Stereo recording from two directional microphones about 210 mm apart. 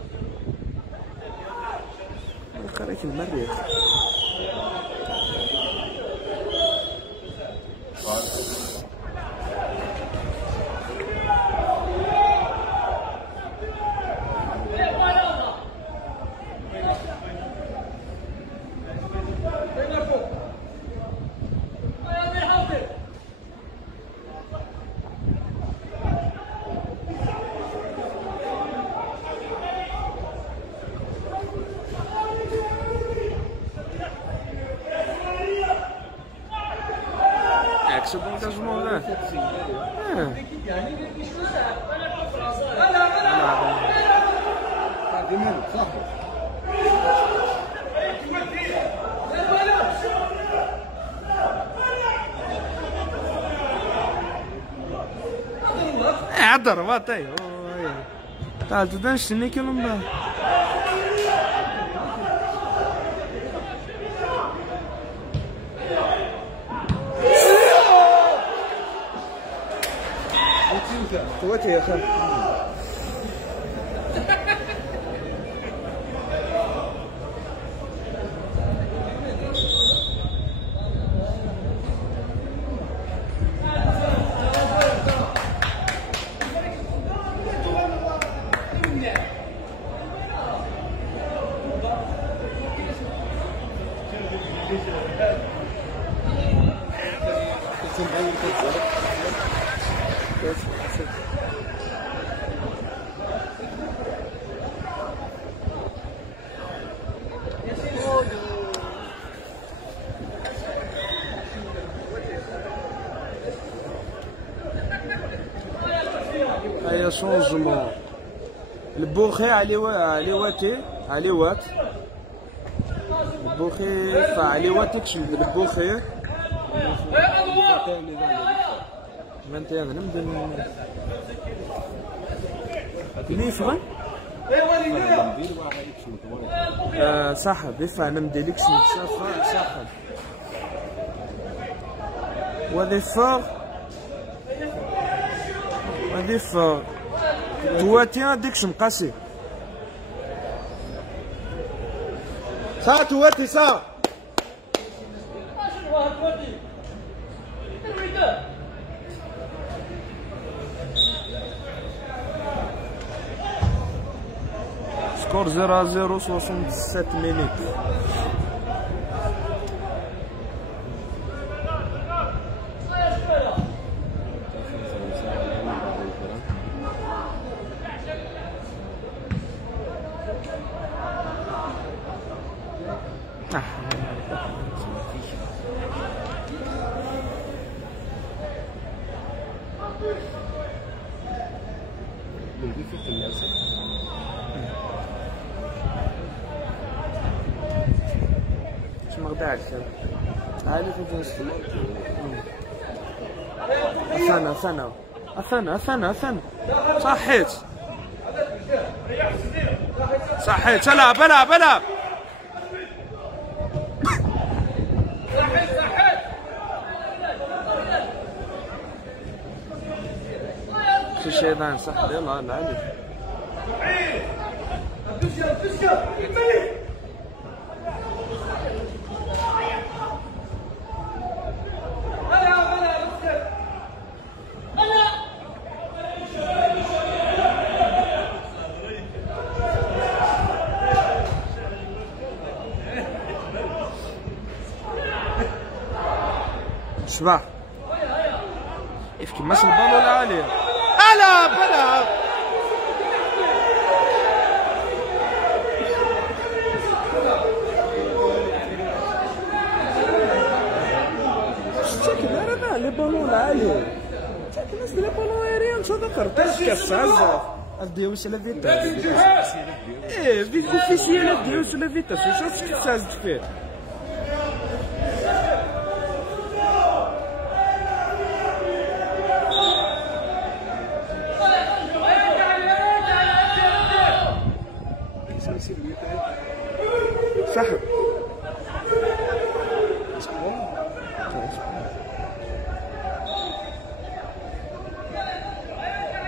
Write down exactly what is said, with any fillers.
خرج المريخ. একশো পঞ্চাশ মহলা হ্যাঁ é ضربات اي تعال تدنش نيكلم بقى قوتي يا اخي هيا شونجمون البوخي علي علي واتي علي وات البوخي فعلي وات تكشف البوخي ما انت انا نبدا ليش غن آه صاحب يفع نمدي لك صاحب وهذا فور هذا فور تواتي هذيك شمقاسي ساعة تواتي ساعة سكور زيرو زيرو soixante sept minutes. مغداك عادي في جنس أثنى أثنى أثنى أثنى أثنى صحيت صحيت العب العب العب في شيطان صح يلا لا عليك صباح يفكي ماشي البالو العالية العب العب شتاكي لا لا لي بالو العالية شتاكي ناس لي بالو ايريان صدق رتاش كاسازا الديوس لا فيتاس ايه فيك اوفيسيال الديوس لا فيتاس واش كاساز فيه صاحب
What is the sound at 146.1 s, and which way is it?
Speech, 10° right (ahead or behind).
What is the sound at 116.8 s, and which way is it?
A man's voice, 20° right (ahead or behind).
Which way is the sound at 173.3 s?
50° left (ahead or behind).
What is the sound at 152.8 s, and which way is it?
A man's voice, 20° right (ahead or behind).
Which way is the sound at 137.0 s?
10° right (ahead or behind).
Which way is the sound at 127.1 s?
50° left (ahead or behind).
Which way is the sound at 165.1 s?
10° right (ahead or behind).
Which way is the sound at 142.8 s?
15° right (ahead or behind).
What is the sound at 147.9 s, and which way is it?
Speech, 10° right (ahead or behind).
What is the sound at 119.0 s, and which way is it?
A man's voice, 20° right (ahead or behind).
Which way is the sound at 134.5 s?
45° left (ahead or behind).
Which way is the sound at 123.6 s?
15° right (ahead or behind).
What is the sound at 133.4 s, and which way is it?
A man's voice, 10° right (ahead or behind).